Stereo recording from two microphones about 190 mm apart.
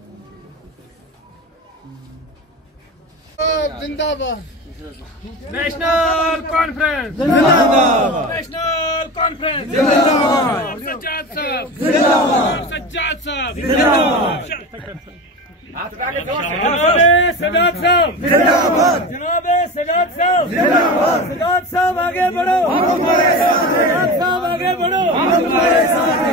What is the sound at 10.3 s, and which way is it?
Speech, 15° left (ahead or behind).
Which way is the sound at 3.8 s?
75° left (ahead or behind).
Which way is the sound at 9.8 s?
35° left (ahead or behind).